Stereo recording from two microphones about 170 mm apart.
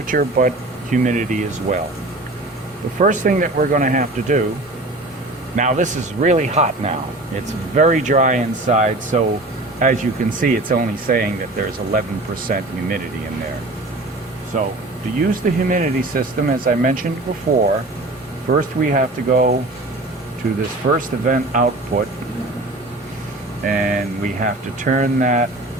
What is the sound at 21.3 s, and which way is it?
Speech, 55° right (ahead or behind).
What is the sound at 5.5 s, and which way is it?
Speech, 45° right (ahead or behind).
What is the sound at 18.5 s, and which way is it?
Speech, 55° right (ahead or behind).